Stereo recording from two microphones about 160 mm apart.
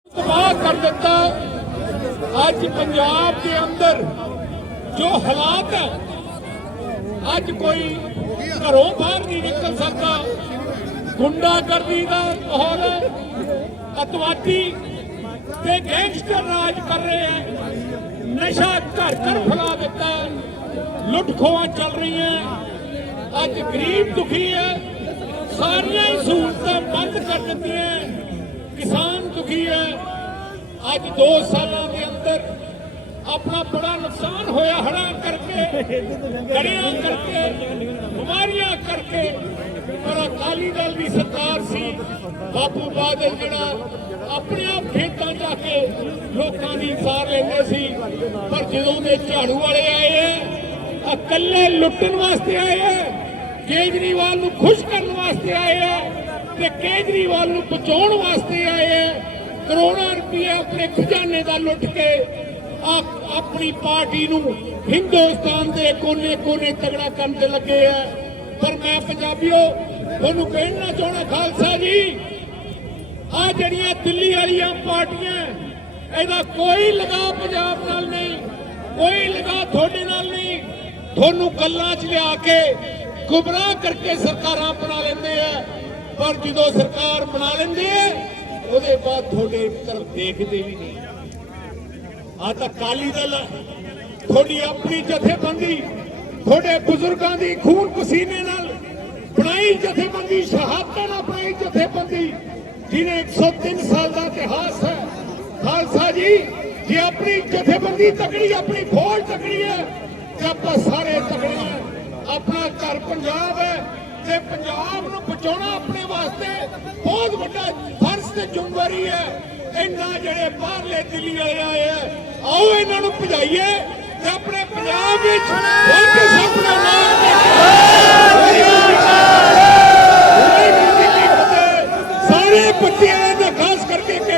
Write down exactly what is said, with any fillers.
ਤਬਾਹ ਕਰ ਦਿੱਤਾ। ਅੱਜ ਪੰਜਾਬ ਦੇ ਅੰਦਰ ਜੋ ਹਾਲਾਤ ਹੈ, ਅੱਜ ਕੋਈ ਘਰੋਂ ਬਾਹਰ ਨਹੀਂ ਨਿਕਲ ਸਕਦਾ। ਗੁੰਡਾਗਰਦੀ ਦਾ ਮਾਹੌਲ ਹੈ, ਅਤਵਾਦੀ ਤੇ ਗੈਂਗਸਟਰ ਰਾਜ ਕਰ ਰਹੇ ਹੈ। ਨਸ਼ਾ ਘਰ ਘਰ ਫੈਲਾ ਦਿੱਤਾ, ਲੁੱਟ ਖੋਹਾਂ ਚੱਲ ਰਹੀਆਂ। ਅੱਜ ਗਰੀਬ ਦੁਖੀ ਹੈ, ਸਾਰੀਆਂ ਹੀ ਸਹੂਲਤਾਂ ਬੰਦ ਕਰ ਦਿੱਤੀਆਂ। ਕਿਸਾਨ ਦੁਖੀ ਹੈ। ਅੱਜ ਦੋ ਸਾਲਾਂ ਦੇ ਅੰਦਰ ਆਪਣਾ ਬੜਾ ਨੁਕਸਾਨ ਹੋਇਆ, ਹੜ੍ਹਾਂ ਕਰਕੇ, ਗੜਿਆਂ ਕਰਕੇ, ਬਿਮਾਰੀਆਂ ਕਰਕੇ। ਪਰ ਅਕਾਲੀ ਦਲ ਦੀ ਸਰਕਾਰ ਸੀ, ਬਾਪੂ ਬਾਦਲ ਜਿਹੜਾ ਆਪਣੇ ਆਪ ਖੇਤਾਂ ਜਾ ਕੇ ਲੋਕਾਂ ਦੀ ਸਾਰ ਲੈਂਦੇ ਸੀ। ਪਰ ਜਦੋਂ ਦੇ ਝਾੜੂ ਵਾਲੇ ਆਏ ਆ, ਇਕੱਲੇ ਲੁੱਟਣ ਵਾਸਤੇ ਆਏ ਆ, ਕੇਜਰੀਵਾਲ ਨੂੰ ਖੁਸ਼ ਕਰਨ ਵਾਸਤੇ ਆਏ ਆ ਤੇ ਕੇਜਰੀਵਾਲ ਨੂੰ ਬਚਾਉਣ ਵਾਸਤੇ ਆਏ ਆ। ਕਰੋੜਾਂ ਰੁਪਏ ਆਪਣੇ ਖਜ਼ਾਨੇ ਦਾ ਲੁੱਟ ਕੇ ਆਪਣੀ ਪਾਰਟੀ ਨੂੰ ਹਿੰਦੁਸਤਾਨ ਦੇ ਕੋਨੇ ਕੋਨੇ ਤਗੜਾ ਕਰਨ ਤੇ ਲੱਗੇ ਆ। ਪਰ ਮੈਂ ਪੰਜਾਬੀਓ ਤੁਹਾਨੂੰ ਕਹਿਣਾ ਚਾਹੁੰਦਾ, ਖਾਲਸਾ ਜੀ, ਆ ਜਿਹੜੀਆਂ ਦਿੱਲੀ ਵਾਲੀਆਂ ਪਾਰਟੀਆਂ, ਇਹਦਾ ਕੋਈ ਲਗਾਅ ਪੰਜਾਬ ਨਾਲ ਨਹੀਂ, ਕੋਈ ਲਗਾਅ ਤੁਹਾਡੇ ਨਾਲ ਨਹੀਂ। ਤੁਹਾਨੂੰ ਗੱਲਾਂ 'ਚ ਲਿਆ ਕੇ ਗੁੰਮਰਾਹ ਕਰਕੇ ਸਰਕਾਰਾਂ ਬਣਾ ਲੈਂਦੇ ਆ। ਪਰ ਜਦੋਂ ਸਰਕਾਰ ਬਣਾ ਲੈਂਦੇ ਆ, ਉਹਦੇ ਬਾਅਦ ਤੁਹਾਡੇ ਤਰਫ ਦੇਖਦੇ ਵੀ ਨਹੀਂ। ਆ ਤਾਂ ਅਕਾਲੀ ਦਲ, ਤੁਹਾਡੀ ਆਪਣੀ ਜਥੇਬੰਦੀ, ਤੁਹਾਡੇ ਬਜ਼ੁਰਗਾਂ ਦੀ ਖੂਨ ਪਸੀਨੇ ਨਾਲ ਬਣਾਈ ਜਥੇਬੰਦੀ, ਸ਼ਹਾਦਤਾਂ ਨਾਲ ਬਣਾਈ ਜਥੇਬੰਦੀ, ਜਿਹਨੇ ਇੱਕ ਸੌ ਤਿੰਨ ਸਾਲ ਦਾ ਇਤਿਹਾਸ ਹੈ। ਖਾਲਸਾ ਜੀ, ਜੇ ਆਪਣੀ ਜਥੇਬੰਦੀ ਤਕੜੀ, ਆਪਣੀ ਫੌਜ ਤਕੜੀ ਹੈ ਤੇ ਆਪਾਂ ਸਾਰੇ ਤਕੜੇ ਹਾਂ। ਆਪਣਾ ਘਰ ਪੰਜਾਬ ਹੈ ਤੇ ਪੰਜਾਬ ਨੂੰ ਬਚਾਉਣਾ ਆਪਣੇ ਵਾਸਤੇ ਬਹੁਤ ਵੱਡਾ ਫਰਜ਼ ਤੇ ਜ਼ਿੰਮੇਵਾਰੀ ਹੈ। ਇਹਨਾਂ ਜਿਹੜੇ ਬਾਹਰਲੇ ਦਿੱਲੀ ਵਾਲੇ ਆਏ ਆ, ਆਓ ਇਹਨਾਂ ਨੂੰ ਭਜਾਈਏ ਤੇ ਆਪਣੇ ਪੰਜਾਬ ਵਿੱਚ ਆਪਣਾ ਨਾਮ ਸਾਰੇ ਬੱਚਿਆਂ ਦਾ ਖਾਸ ਕਰਕੇ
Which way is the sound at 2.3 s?
40° right (ahead or behind).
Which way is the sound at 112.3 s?
60° right (ahead or behind).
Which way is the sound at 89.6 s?
50° right (ahead or behind).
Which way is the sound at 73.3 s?
50° right (ahead or behind).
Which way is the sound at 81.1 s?
45° right (ahead or behind).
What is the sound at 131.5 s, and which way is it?
Crowd, 55° right (ahead or behind).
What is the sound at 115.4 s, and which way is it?
A man's voice, 45° right (ahead or behind).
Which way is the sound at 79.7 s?
45° right (ahead or behind).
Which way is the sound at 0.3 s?
40° right (ahead or behind).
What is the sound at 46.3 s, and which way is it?
A man's voice, 45° right (ahead or behind).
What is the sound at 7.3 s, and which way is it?
A man's voice, 35° right (ahead or behind).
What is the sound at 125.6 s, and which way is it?
Speech, centre (ahead or behind).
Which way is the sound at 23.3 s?
40° right (ahead or behind).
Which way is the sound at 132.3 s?
50° right (ahead or behind).